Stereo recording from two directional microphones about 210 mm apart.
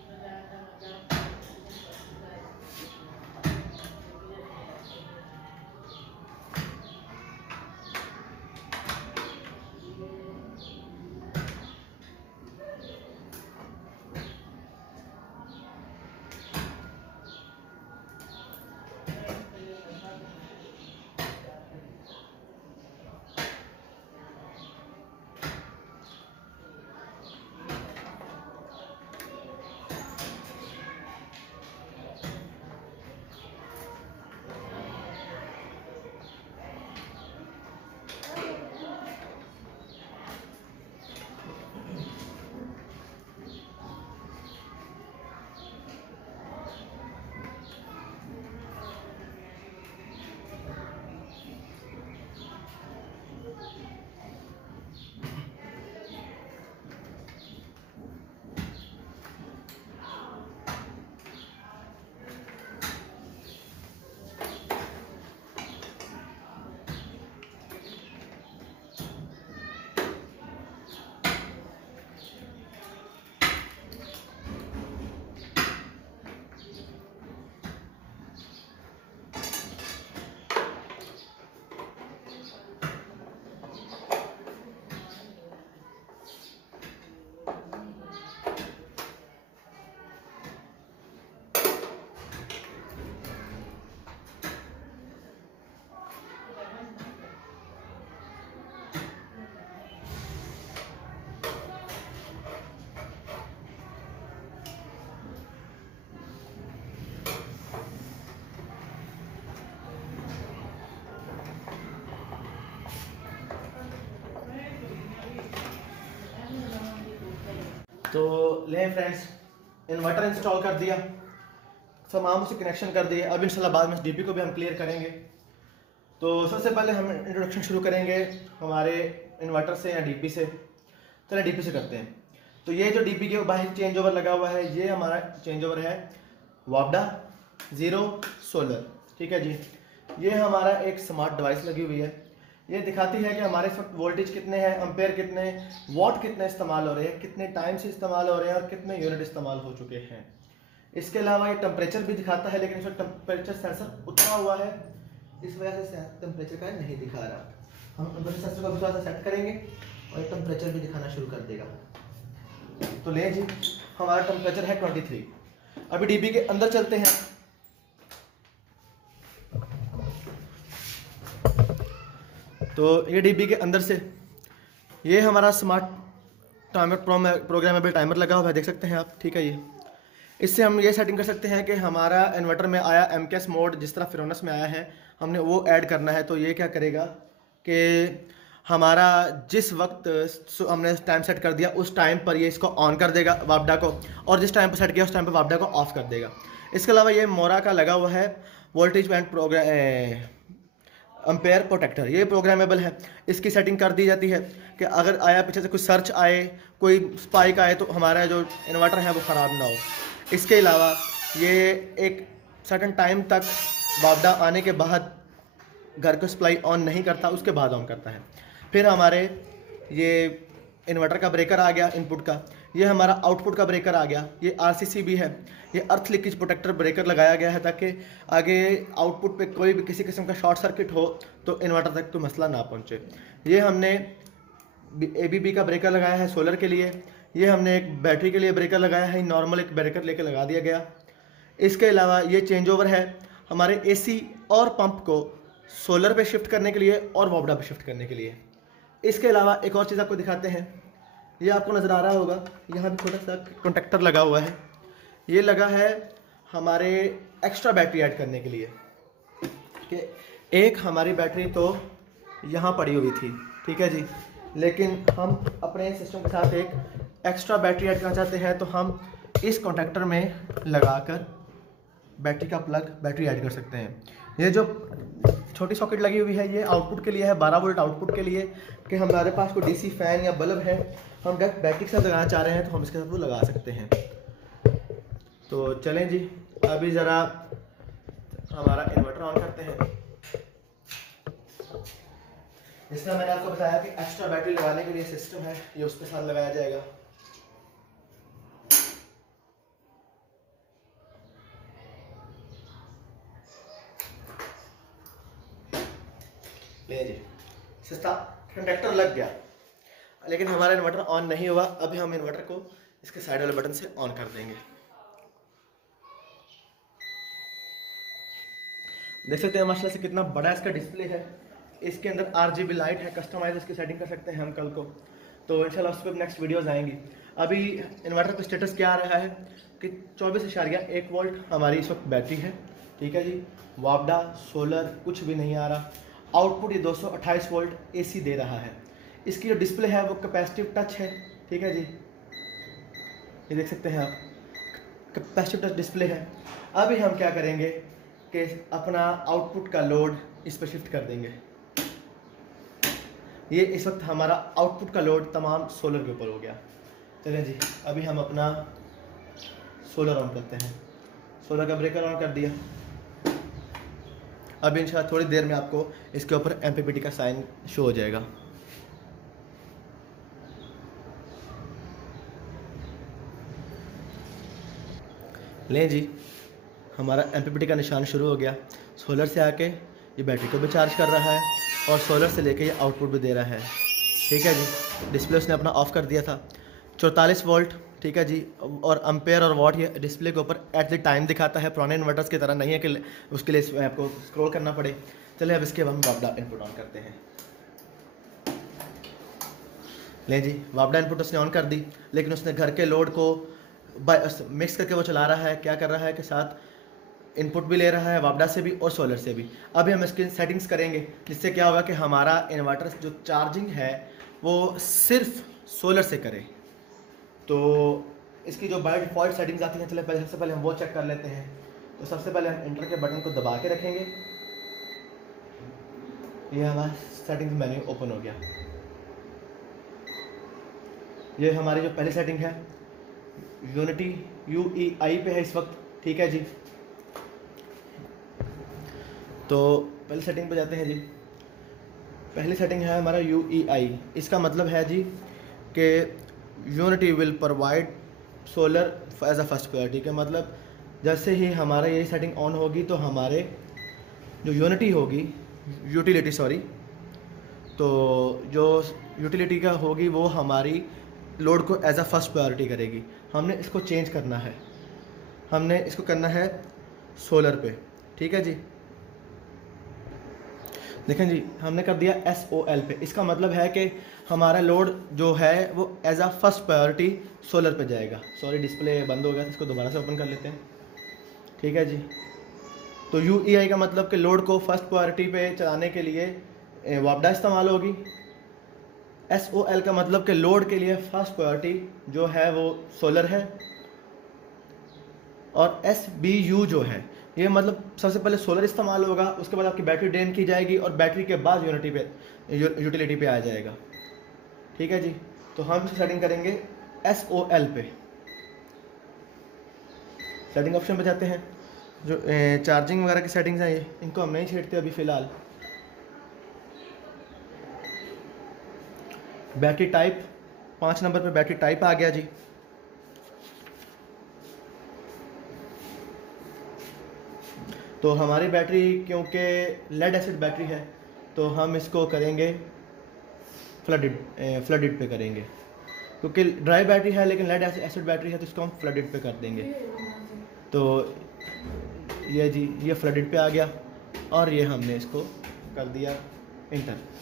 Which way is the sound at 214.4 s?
55° right (ahead or behind).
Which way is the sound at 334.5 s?
30° right (ahead or behind).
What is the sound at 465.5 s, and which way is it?
Speech, 45° right (ahead or behind).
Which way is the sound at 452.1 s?
45° right (ahead or behind).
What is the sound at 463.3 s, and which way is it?
Speech, 40° right (ahead or behind).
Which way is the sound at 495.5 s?
45° right (ahead or behind).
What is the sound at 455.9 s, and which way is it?
A man's voice, 55° right (ahead or behind).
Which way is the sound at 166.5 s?
35° right (ahead or behind).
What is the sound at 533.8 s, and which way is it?
Speech, 40° right (ahead or behind).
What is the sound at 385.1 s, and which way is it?
A man's voice, 55° right (ahead or behind).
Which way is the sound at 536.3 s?
45° right (ahead or behind).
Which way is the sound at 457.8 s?
55° right (ahead or behind).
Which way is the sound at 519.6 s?
45° right (ahead or behind).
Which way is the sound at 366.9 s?
25° right (ahead or behind).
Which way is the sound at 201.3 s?
50° right (ahead or behind).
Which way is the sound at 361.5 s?
45° right (ahead or behind).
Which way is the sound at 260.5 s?
55° right (ahead or behind).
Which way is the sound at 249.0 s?
55° right (ahead or behind).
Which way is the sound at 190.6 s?
50° right (ahead or behind).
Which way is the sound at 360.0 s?
45° right (ahead or behind).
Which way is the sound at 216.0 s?
55° right (ahead or behind).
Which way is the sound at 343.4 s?
40° right (ahead or behind).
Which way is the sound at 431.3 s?
35° right (ahead or behind).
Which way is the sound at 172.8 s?
35° right (ahead or behind).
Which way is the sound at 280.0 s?
15° right (ahead or behind).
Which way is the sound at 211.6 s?
55° right (ahead or behind).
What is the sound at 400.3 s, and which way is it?
Speech, 55° right (ahead or behind).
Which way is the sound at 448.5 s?
45° right (ahead or behind).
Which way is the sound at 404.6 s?
55° right (ahead or behind).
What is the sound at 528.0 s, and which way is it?
A man's voice, 40° right (ahead or behind).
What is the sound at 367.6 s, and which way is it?
A man's voice, 40° right (ahead or behind).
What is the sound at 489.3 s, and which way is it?
A man's voice, 45° right (ahead or behind).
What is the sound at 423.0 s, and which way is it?
Speech, 25° right (ahead or behind).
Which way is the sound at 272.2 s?
5° left (ahead or behind).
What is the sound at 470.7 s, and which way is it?
Speech, 50° right (ahead or behind).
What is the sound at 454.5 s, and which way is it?
Speech, 45° right (ahead or behind).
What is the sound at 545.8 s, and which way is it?
Speech, 40° right (ahead or behind).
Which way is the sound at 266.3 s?
10° right (ahead or behind).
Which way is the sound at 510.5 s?
40° right (ahead or behind).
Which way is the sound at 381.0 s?
55° right (ahead or behind).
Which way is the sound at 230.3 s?
55° right (ahead or behind).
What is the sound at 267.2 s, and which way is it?
A man's voice, 5° left (ahead or behind).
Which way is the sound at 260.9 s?
30° right (ahead or behind).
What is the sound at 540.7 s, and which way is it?
Speech, 40° right (ahead or behind).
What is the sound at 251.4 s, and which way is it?
Speech, 45° right (ahead or behind).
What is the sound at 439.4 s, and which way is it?
A man's voice, 50° right (ahead or behind).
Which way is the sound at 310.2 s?
50° right (ahead or behind).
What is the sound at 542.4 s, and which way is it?
A man's voice, 45° right (ahead or behind).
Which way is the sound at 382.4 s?
55° right (ahead or behind).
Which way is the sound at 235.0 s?
50° right (ahead or behind).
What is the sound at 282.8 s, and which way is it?
A man's voice, 15° right (ahead or behind).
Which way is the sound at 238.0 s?
55° right (ahead or behind).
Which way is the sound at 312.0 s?
50° right (ahead or behind).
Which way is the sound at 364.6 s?
55° right (ahead or behind).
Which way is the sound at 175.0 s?
55° right (ahead or behind).